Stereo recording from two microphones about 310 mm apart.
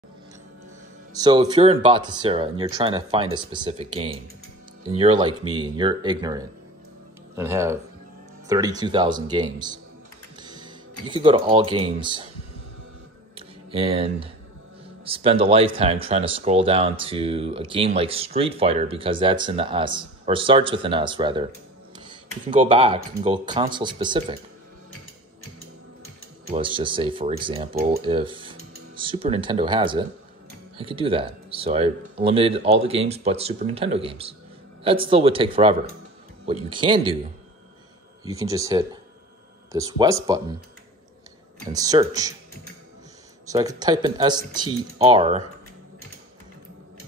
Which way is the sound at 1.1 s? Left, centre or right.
Centre.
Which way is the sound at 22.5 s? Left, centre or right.
Centre.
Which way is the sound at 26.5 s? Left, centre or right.
Centre.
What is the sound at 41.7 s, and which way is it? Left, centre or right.
Speech, centre.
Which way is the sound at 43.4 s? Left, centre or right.
Centre.